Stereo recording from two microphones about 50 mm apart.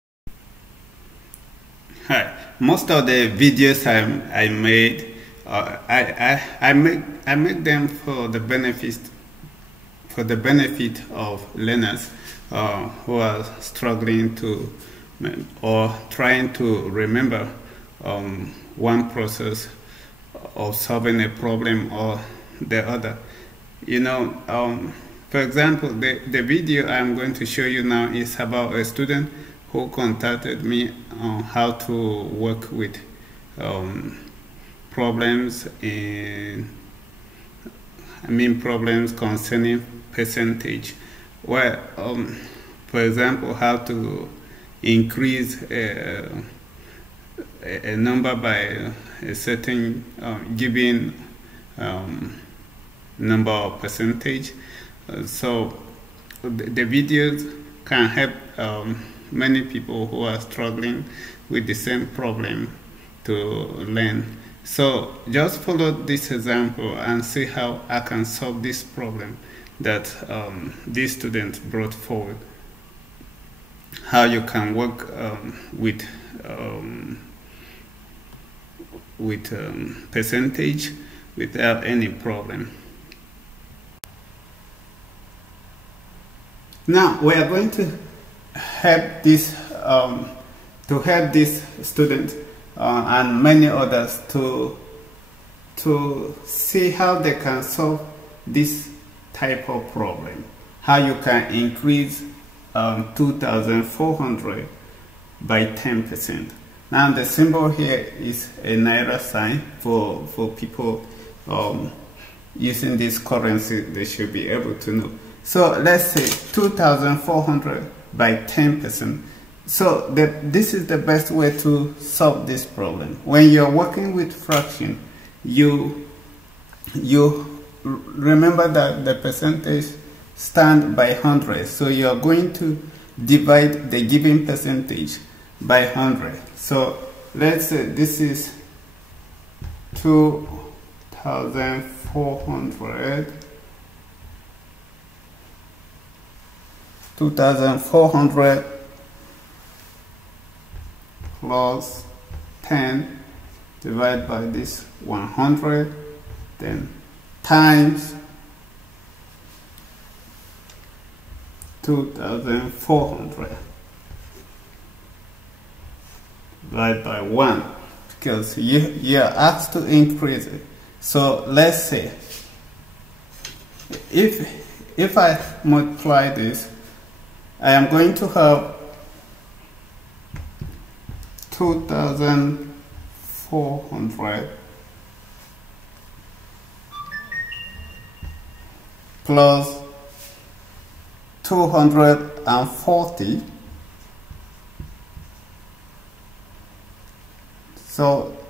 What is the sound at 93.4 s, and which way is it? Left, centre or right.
Speech, left.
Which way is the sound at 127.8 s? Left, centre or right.
Left.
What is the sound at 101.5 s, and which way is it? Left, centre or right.
Speech, left.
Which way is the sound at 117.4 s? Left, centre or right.
Left.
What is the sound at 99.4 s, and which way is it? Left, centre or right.
Speech, left.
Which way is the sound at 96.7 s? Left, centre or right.
Left.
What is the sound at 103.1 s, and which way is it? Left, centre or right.
Speech, left.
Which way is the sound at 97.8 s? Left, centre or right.
Left.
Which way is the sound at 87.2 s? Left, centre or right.
Left.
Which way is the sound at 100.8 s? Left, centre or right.
Left.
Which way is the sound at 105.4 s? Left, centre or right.
Left.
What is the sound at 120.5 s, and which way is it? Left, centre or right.
A man's voice, left.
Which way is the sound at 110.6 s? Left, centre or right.
Left.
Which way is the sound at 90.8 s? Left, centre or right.
Left.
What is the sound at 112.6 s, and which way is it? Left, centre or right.
A man's voice, left.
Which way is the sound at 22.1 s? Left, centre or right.
Centre.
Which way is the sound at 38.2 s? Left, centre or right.
Centre.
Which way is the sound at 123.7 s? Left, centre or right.
Left.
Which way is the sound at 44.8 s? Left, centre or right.
Centre.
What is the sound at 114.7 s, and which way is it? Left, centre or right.
A man's voice, left.